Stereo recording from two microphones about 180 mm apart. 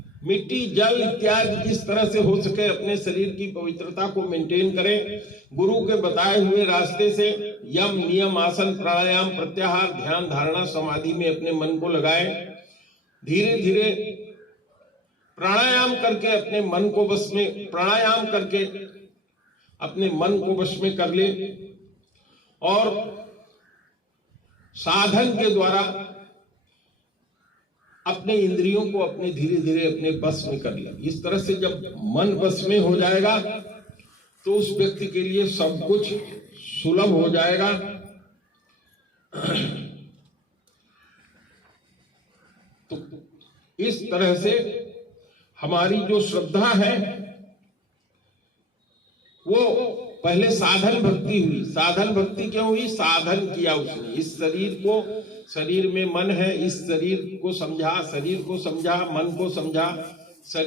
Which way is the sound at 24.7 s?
45° left (ahead or behind).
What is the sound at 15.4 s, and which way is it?
A man's voice, 45° left (ahead or behind).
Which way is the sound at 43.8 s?
45° left (ahead or behind).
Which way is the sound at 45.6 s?
45° left (ahead or behind).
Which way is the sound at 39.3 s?
45° left (ahead or behind).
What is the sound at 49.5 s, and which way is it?
A man's voice, 45° left (ahead or behind).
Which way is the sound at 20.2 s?
45° left (ahead or behind).